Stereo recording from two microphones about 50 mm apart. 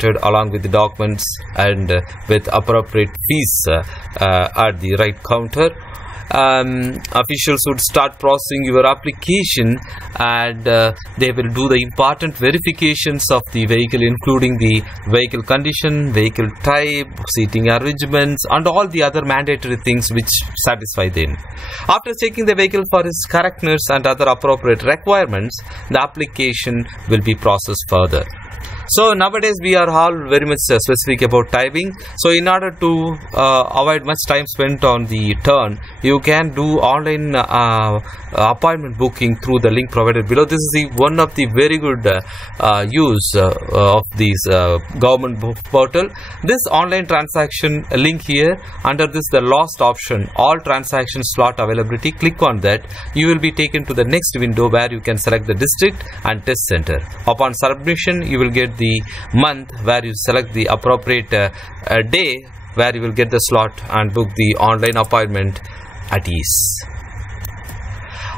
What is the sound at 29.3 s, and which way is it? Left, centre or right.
Speech, centre.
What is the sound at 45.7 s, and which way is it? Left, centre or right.
Speech, centre.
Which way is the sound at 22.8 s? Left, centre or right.
Centre.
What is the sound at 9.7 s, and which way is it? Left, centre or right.
Speech, right.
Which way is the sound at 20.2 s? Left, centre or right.
Right.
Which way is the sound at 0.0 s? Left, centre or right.
Centre.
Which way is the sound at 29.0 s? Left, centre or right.
Right.